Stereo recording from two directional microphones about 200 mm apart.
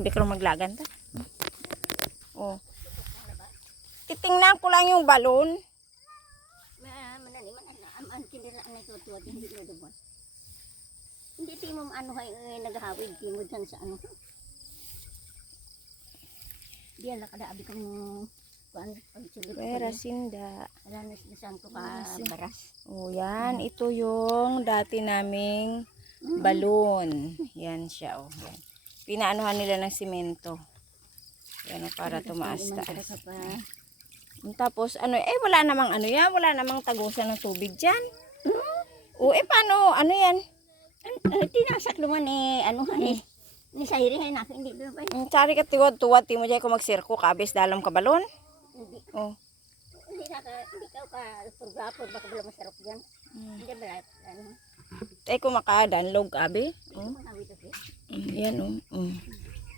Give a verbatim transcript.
Bikro maglagan ta. Oh. Titingnan ko lang yung balon. Manani man aman kinira na ito tuwa hindi na doon. Hindi ti mo ano hay naghawid ti mo diyan sa ano. Diyan la kada abi kang kuan pagsulit. Pera sinda. Wala na sisan ko ka baras. Oh, yan ito yung dati naming balon. Yan siya oh. Yan. Pinaanuhan nila ng simento. Yan para tumaas taas. Tapos ano eh wala namang ano yan, wala namang tagusan ng tubig diyan. Hmm? O eh paano ano yan? An tinasak naman eh ano han eh. Ni sayri hay na hindi ba. Sari ka tiwad tuwad ti mo jay ko magsirko kabis dalam ka balon. Hindi. Oh. Hindi ka hindi ka ka purgapod baka wala masarap diyan. Hindi ba ano? Tay ko makadanlog abi. Oh. Yan oh. Mm.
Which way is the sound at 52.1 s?
20° left (ahead or behind).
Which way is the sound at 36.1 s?
50° left (ahead or behind).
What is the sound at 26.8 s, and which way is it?
Speech, 45° left (ahead or behind).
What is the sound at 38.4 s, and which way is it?
Speech, 40° left (ahead or behind).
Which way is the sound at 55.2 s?
25° left (ahead or behind).